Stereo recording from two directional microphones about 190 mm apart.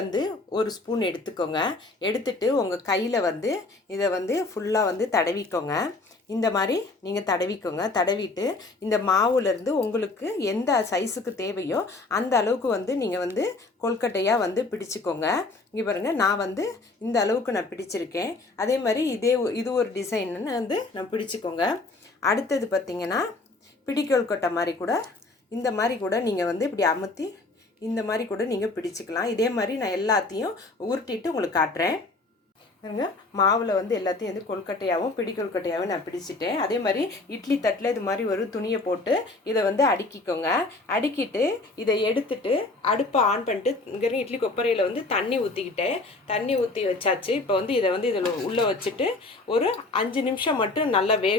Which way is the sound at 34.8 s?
20° left (ahead or behind).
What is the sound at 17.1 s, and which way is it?
Speech, 15° left (ahead or behind).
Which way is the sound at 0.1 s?
20° left (ahead or behind).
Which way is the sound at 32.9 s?
20° left (ahead or behind).